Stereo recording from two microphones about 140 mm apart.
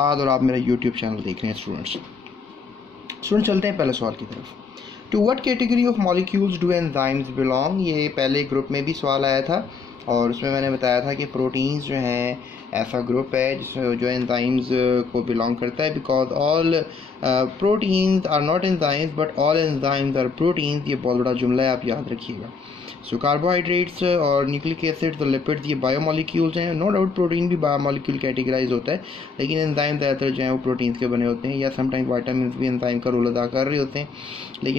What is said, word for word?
और आप मेरा यूट्यूब चैनल देख रहे हैं स्टूडेंट्स। स्टूडेंट चलते हैं पहले सवाल की तरफ। To what category of molecules do enzymes belong. ये पहले ग्रुप में भी सवाल आया था और उसमें मैंने बताया था कि प्रोटीन्स जो हैं ऐसा ग्रुप है जिसमें जो एंजाइम्स को बिलोंग करता है, because all proteins are not enzymes but all enzymes are proteins. ये बहुत बड़ा जुमला है, आप याद रखिएगा। सो कार्बोहाइड्रेट्स और न्यूक्लिक एसिड्स और लिपिड्स ये बायोमोलिक्यूल्स हैं। नो डाउट प्रोटीन भी बायोमोलिक्यूल कैटेगराइज होता है, लेकिन एंजाइम ज़्यादातर जो है वो प्रोटीन्स के बने होते हैं, या समटाइम विटामिन भी एंजाइम का रोल अदा कर रहे होते हैं। लेकिन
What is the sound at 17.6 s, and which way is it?
Speech, 45° right (ahead or behind).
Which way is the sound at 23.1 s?
45° right (ahead or behind).